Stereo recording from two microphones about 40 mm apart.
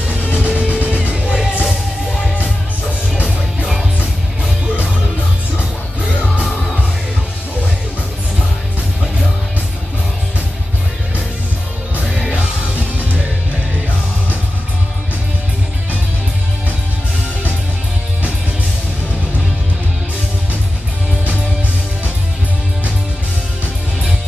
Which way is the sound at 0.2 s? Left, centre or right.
Left.